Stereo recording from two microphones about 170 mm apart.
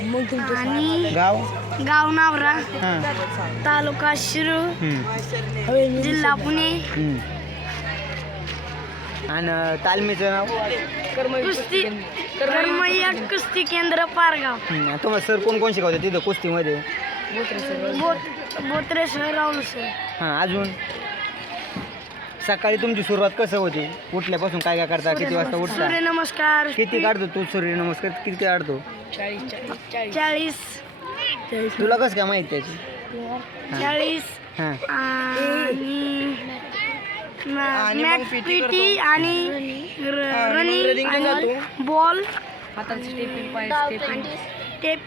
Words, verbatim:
आणि गाव गाव नावरा, तालुका शिरूर, जिल्हा पुणे. आणि तालमीचं नाव कुस्ती कर्मय्या कुस्ती केंद्र पारगाव. तुम्हाला सर कोण कोण शिकवतात तिथं कुस्तीमध्ये? Botre sir, Rahul sir. हां, अजून सकाळी तुमची सुरुवात कसं होती? उठल्यापासून काय काय करता? किती वाजता उठता? सूर्यनमस्कार किती काढतो तू? सूर्यनमस्कार किती काढतो? चाळीस चाळीस तुला कसं काय माहिती त्याची? चाळीस. हां, आणि मॅट पीटी आणि रनिंग, बॉल, हाताची टेपिंग, पाय टेपिंग, टेप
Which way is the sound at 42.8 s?
Centre (ahead or behind).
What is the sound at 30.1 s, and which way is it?
A woman's voice, 5° left (ahead or behind).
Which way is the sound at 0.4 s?
Centre (ahead or behind).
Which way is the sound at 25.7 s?
5° left (ahead or behind).